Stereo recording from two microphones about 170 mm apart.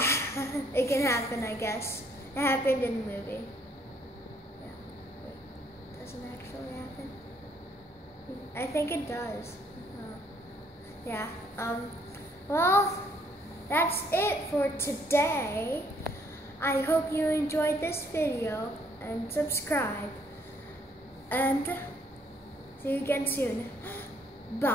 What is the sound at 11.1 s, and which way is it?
A woman's voice, 15° left (ahead or behind).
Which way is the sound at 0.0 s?
15° left (ahead or behind).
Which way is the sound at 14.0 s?
15° left (ahead or behind).